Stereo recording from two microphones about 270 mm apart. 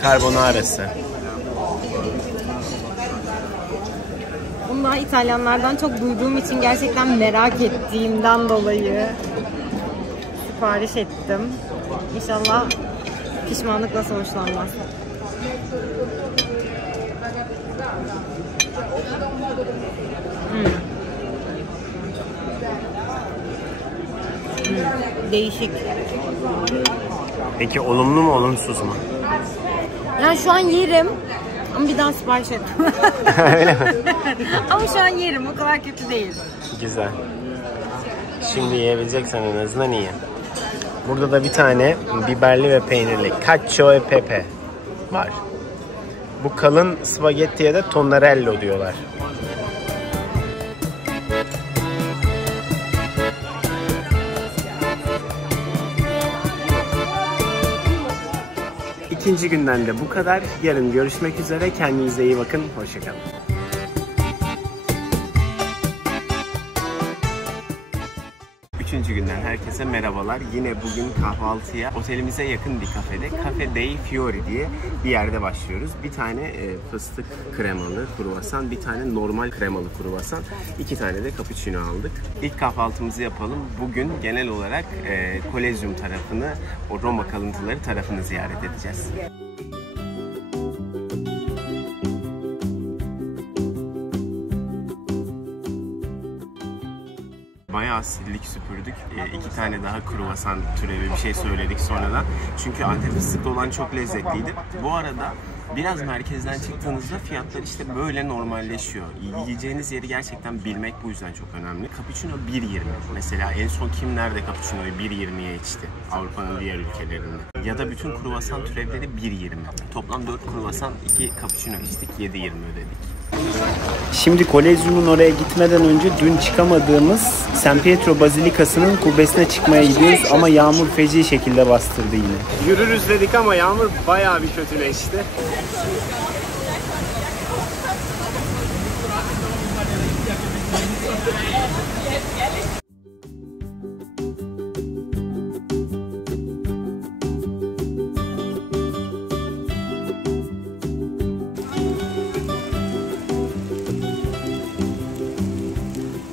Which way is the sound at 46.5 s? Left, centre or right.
Centre.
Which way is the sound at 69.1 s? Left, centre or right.
Centre.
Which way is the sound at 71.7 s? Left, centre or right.
Centre.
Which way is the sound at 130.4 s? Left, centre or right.
Centre.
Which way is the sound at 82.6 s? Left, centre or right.
Centre.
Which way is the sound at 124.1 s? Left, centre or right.
Centre.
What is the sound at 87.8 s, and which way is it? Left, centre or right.
Speech, centre.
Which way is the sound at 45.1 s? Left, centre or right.
Centre.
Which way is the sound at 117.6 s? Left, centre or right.
Centre.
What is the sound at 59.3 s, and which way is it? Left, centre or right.
Speech, centre.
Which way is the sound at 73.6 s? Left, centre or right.
Centre.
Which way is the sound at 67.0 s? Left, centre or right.
Centre.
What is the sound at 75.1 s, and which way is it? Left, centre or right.
Speech, centre.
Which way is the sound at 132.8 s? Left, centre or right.
Centre.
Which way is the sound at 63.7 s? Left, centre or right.
Centre.